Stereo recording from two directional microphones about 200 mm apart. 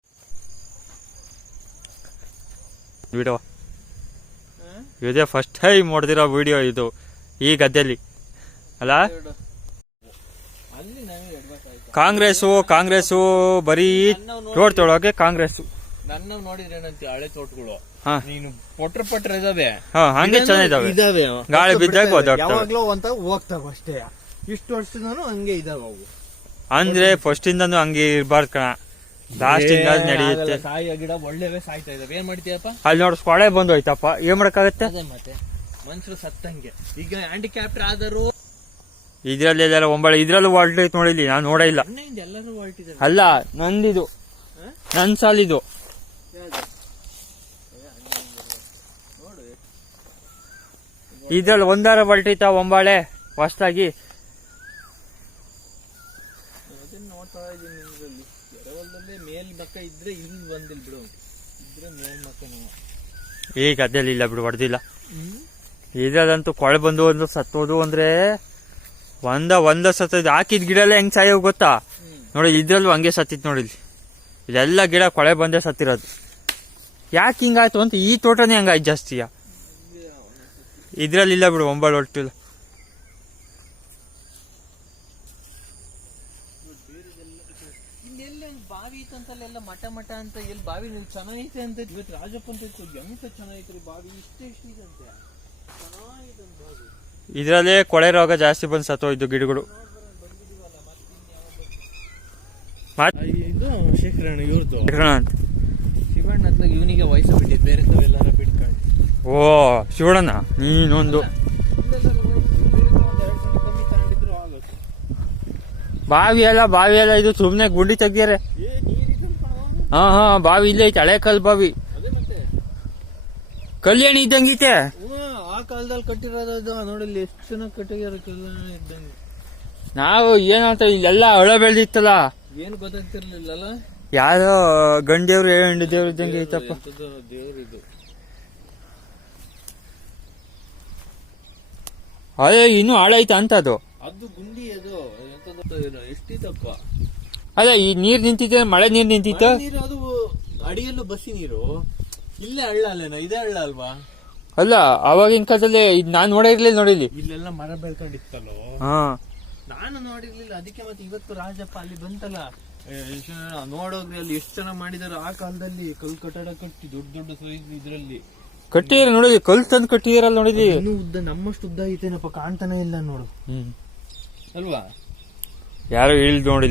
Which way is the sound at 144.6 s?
35° left (ahead or behind).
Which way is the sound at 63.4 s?
5° left (ahead or behind).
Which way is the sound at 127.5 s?
20° left (ahead or behind).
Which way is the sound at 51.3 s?
10° left (ahead or behind).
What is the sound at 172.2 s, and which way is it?
Speech, 25° right (ahead or behind).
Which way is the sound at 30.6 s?
35° left (ahead or behind).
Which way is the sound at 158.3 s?
45° right (ahead or behind).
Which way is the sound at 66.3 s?
10° left (ahead or behind).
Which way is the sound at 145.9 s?
50° left (ahead or behind).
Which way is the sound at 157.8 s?
20° right (ahead or behind).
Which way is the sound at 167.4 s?
40° right (ahead or behind).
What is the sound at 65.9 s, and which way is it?
Speech, 10° left (ahead or behind).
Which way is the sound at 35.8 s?
50° right (ahead or behind).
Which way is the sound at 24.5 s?
15° right (ahead or behind).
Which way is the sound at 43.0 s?
20° left (ahead or behind).